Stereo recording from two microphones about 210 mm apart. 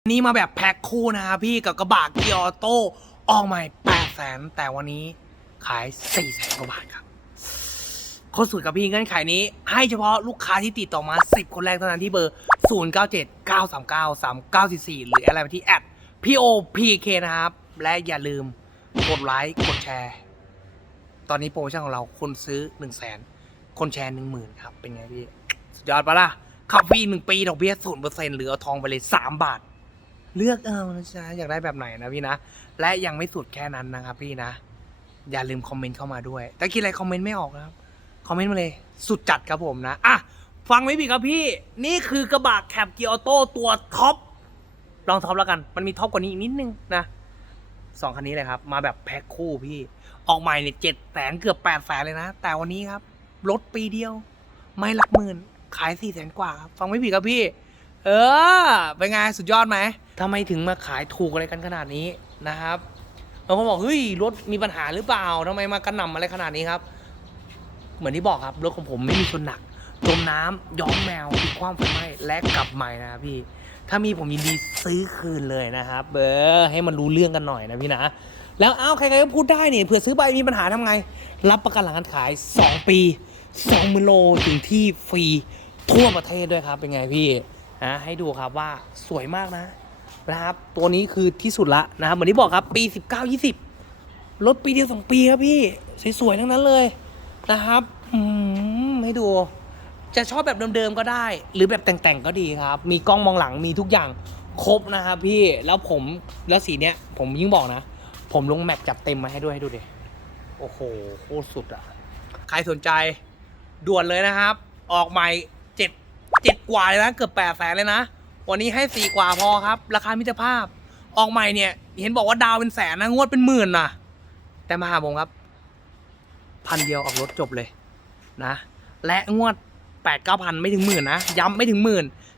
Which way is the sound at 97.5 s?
25° left (ahead or behind).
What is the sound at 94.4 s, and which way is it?
Speech, 20° left (ahead or behind).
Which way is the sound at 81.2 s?
25° left (ahead or behind).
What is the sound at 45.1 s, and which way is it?
Speech, 10° right (ahead or behind).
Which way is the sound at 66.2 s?
Centre (ahead or behind).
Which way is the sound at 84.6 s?
35° left (ahead or behind).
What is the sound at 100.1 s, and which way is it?
Speech, centre (ahead or behind).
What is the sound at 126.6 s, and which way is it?
Speech, centre (ahead or behind).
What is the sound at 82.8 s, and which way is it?
Speech, 30° left (ahead or behind).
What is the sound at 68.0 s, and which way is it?
Whip, 5° left (ahead or behind).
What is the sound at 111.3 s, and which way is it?
Speech, 5° left (ahead or behind).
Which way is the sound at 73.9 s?
5° left (ahead or behind).